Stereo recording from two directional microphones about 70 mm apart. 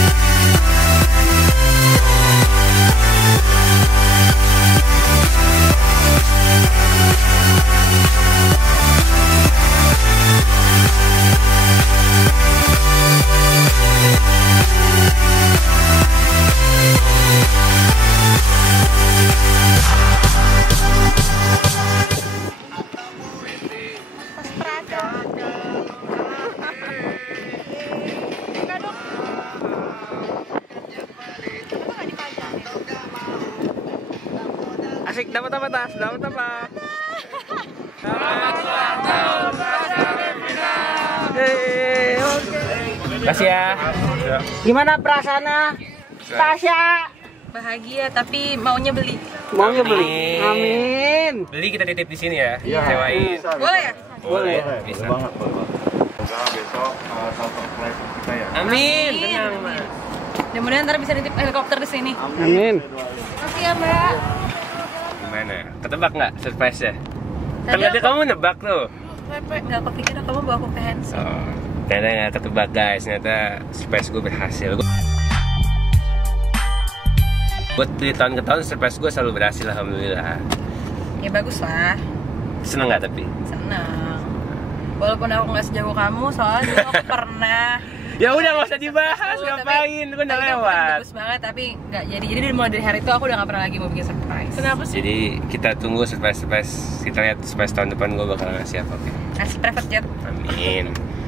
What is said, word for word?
Asik, dapat apa tas? Dapat apa? Selamat ulang tahun Rasa Pimpinan. Hei, oke. Kasih ya. Gimana perasaannya, Tasya? Bahagia, tapi maunya beli. Maunya beli. Amin. Beli kita titip di sini ya. Iya. Sewain. Boleh ya? Boleh. Bisa banget, boleh. Semoga besok tahun surprise kita ya. Amin. Tenang, Mas. Mudah-mudahan ntar bisa nitip helikopter di sini. Amin. Makasih ya, Mbak. Gimana? Ketebak nggak surprise-nya? Kan ada kamu nebak tuh. Nggak kepikiran kamu bawa aku ke handset. Oh, ternyata nggak ketebak guys. Ternyata surprise gue berhasil. Buat dari tahun ke tahun surprise gue selalu berhasil, alhamdulillah. Ya bagus lah. Seneng nggak tapi? Seneng. Walaupun aku nggak sejauh kamu, soalnya dulu aku pernah. Ya udah nggak usah dibahas, Aduh, ngapain? Gue udah lewat. Bagus banget, tapi nggak jadi. Jadi mulai dari hari itu aku udah nggak pernah lagi mau bikin surprise. Kenapa sih? Jadi kita tunggu surprise surprise. Kita lihat surprise tahun depan gue bakal ngasih apa? Okay? Kasih private jet. Amin.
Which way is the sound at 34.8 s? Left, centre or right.
Centre.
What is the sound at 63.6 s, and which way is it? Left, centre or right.
A woman's voice, centre.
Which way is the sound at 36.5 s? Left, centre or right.
Centre.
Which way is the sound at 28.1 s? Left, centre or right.
Centre.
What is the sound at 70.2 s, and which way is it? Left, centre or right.
Speech, right.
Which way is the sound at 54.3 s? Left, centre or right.
Centre.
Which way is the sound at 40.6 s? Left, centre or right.
Right.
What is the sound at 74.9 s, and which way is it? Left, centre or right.
Music, centre.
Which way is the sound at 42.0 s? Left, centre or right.
Centre.